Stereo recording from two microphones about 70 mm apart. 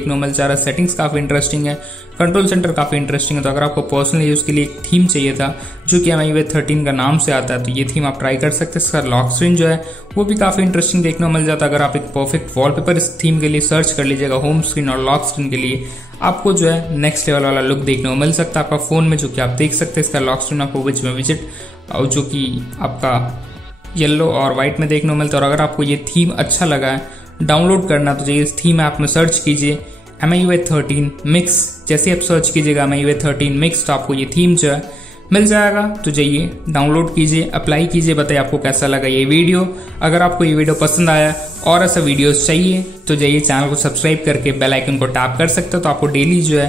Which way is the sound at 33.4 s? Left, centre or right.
Centre.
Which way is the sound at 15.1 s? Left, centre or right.
Centre.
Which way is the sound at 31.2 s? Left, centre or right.
Centre.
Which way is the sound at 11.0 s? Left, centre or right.
Centre.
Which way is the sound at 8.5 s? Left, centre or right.
Left.